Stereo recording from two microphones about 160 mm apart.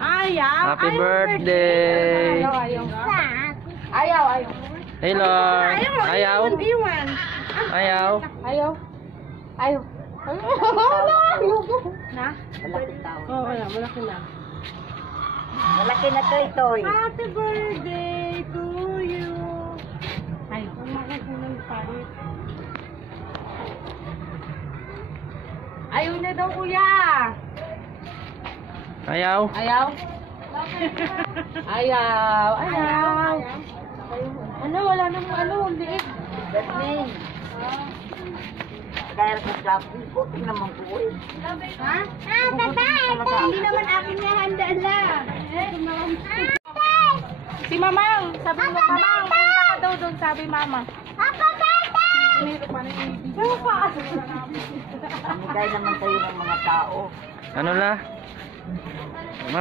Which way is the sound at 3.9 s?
10° right (ahead or behind).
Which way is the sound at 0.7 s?
10° right (ahead or behind).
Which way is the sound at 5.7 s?
Centre (ahead or behind).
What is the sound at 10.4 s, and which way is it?
Speech, 15° right (ahead or behind).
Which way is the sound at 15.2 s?
85° right.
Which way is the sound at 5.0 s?
10° right (ahead or behind).